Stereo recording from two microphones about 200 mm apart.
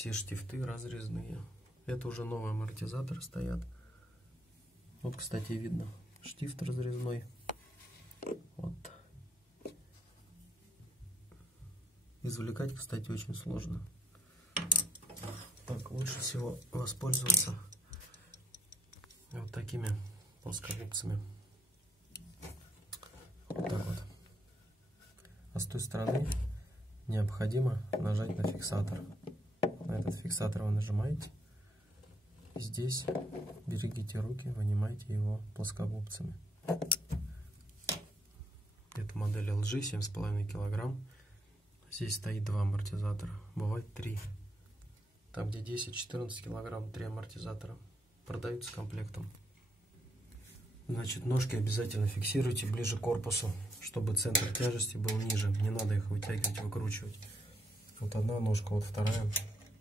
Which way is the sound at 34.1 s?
15° right (ahead or behind).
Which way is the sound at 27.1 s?
15° right (ahead or behind).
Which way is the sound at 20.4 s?
10° right (ahead or behind).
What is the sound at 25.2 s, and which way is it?
Writing, 15° right (ahead or behind).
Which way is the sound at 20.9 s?
20° right (ahead or behind).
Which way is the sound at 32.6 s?
20° left (ahead or behind).